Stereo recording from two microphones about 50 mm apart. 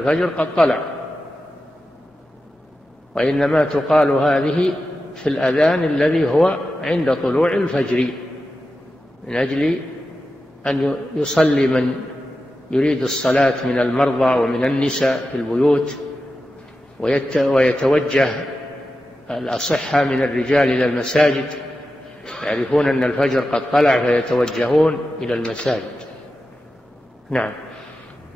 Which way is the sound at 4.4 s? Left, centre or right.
Centre.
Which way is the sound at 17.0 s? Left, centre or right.
Centre.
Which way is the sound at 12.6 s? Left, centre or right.
Centre.